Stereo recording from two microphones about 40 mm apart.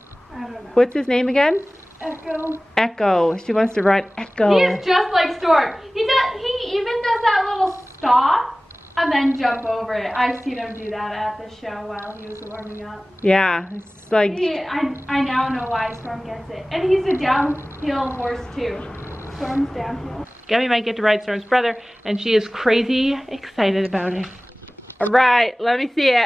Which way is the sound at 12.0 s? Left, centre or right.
Right.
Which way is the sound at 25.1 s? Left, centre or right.
Centre.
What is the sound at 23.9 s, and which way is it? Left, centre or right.
A woman's voice, right.